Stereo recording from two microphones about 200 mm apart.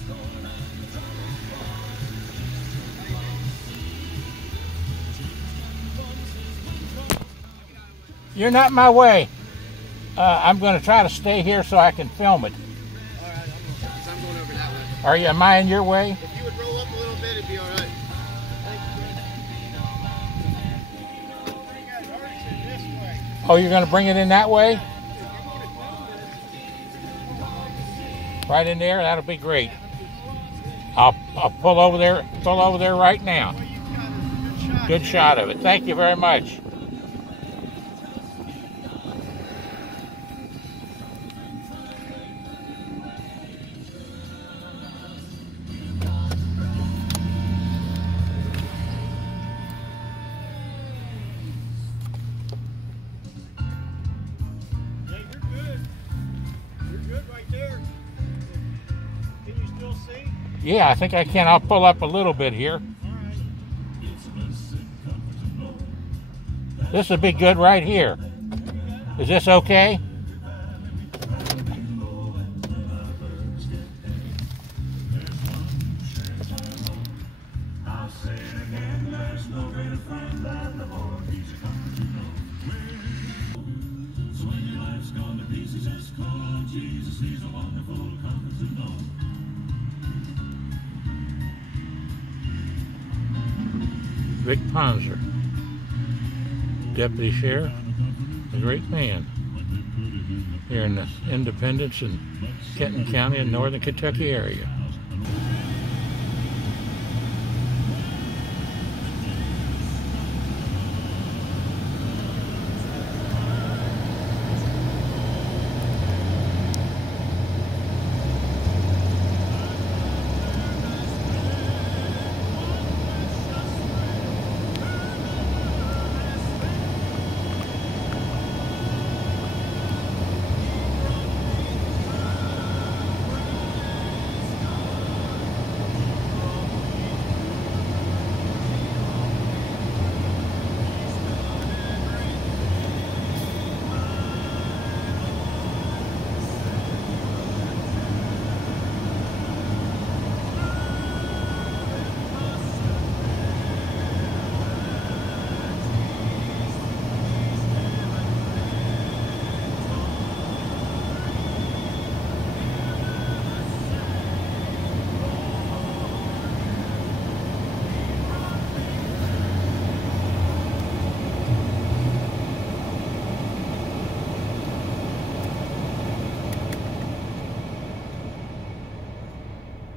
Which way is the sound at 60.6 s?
35° left (ahead or behind).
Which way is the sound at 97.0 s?
20° right (ahead or behind).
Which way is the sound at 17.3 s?
65° right (ahead or behind).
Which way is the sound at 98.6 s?
20° right (ahead or behind).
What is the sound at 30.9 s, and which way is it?
Speech, 30° left (ahead or behind).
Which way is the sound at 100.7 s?
20° right (ahead or behind).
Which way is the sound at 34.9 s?
35° left (ahead or behind).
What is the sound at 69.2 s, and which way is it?
Speech, 35° left (ahead or behind).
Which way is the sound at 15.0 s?
15° left (ahead or behind).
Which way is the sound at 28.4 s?
25° left (ahead or behind).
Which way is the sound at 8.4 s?
45° left (ahead or behind).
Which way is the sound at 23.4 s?
25° left (ahead or behind).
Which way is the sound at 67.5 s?
40° left (ahead or behind).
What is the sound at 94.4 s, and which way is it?
Speech, 20° right (ahead or behind).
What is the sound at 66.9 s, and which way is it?
Speech, 40° left (ahead or behind).